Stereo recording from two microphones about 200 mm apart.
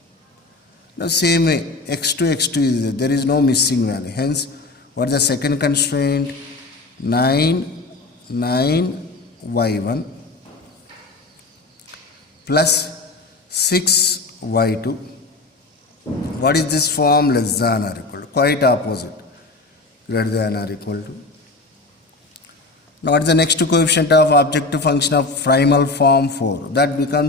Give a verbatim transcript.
Now same way, x two, x two is there. There is no missing value. Hence, what is the second constraint? nine, nine, y one plus six, y two. What is this form? Less than or equal to. Quite opposite. Greater than or equal to. Now what is the next coefficient of objective function of primal form? four. That becomes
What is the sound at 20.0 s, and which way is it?
A man's voice, 55° left (ahead or behind).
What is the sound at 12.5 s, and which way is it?
A man's voice, 55° left (ahead or behind).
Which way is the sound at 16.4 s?
55° left (ahead or behind).